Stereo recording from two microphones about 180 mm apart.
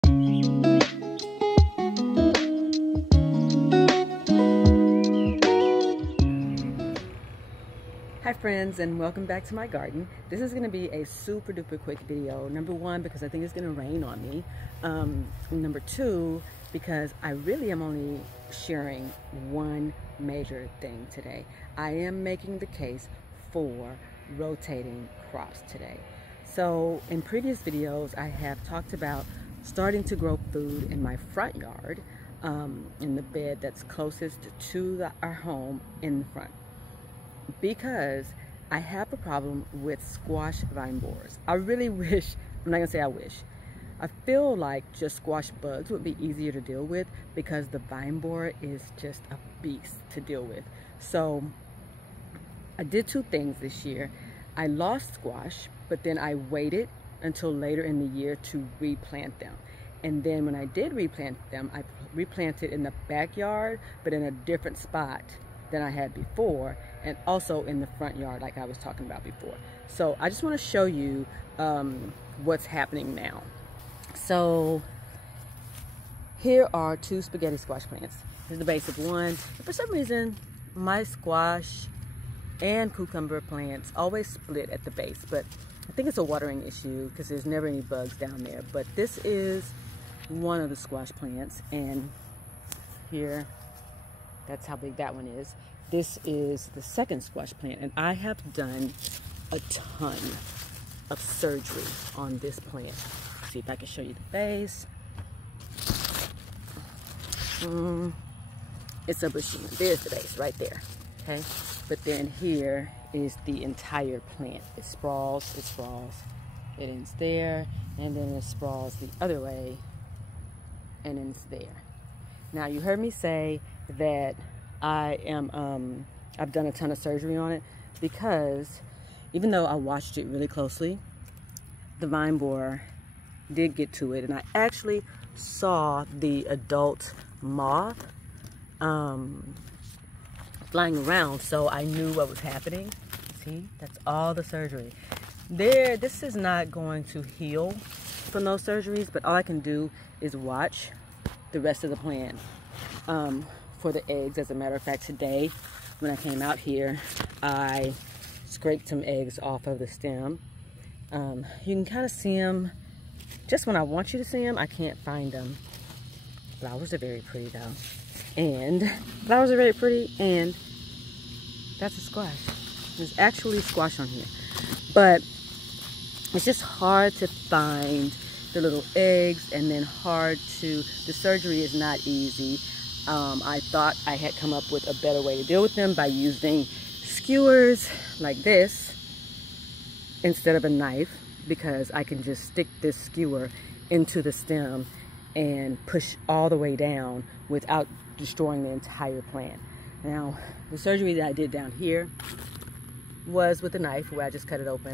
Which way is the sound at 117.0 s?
35° right (ahead or behind).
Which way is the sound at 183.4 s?
15° right (ahead or behind).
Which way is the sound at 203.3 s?
20° right (ahead or behind).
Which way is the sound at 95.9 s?
35° right (ahead or behind).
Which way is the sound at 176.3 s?
5° right (ahead or behind).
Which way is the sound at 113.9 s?
Centre (ahead or behind).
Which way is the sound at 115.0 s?
20° right (ahead or behind).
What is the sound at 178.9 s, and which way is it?
Speech, 20° right (ahead or behind).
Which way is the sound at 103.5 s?
35° right (ahead or behind).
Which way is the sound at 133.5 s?
20° right (ahead or behind).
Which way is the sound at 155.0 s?
25° right (ahead or behind).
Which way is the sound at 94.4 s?
5° right (ahead or behind).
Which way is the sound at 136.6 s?
10° right (ahead or behind).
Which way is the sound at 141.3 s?
Centre (ahead or behind).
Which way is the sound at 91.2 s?
20° right (ahead or behind).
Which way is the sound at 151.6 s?
25° right (ahead or behind).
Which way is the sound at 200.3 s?
30° right (ahead or behind).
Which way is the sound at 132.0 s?
10° right (ahead or behind).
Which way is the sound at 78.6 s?
25° right (ahead or behind).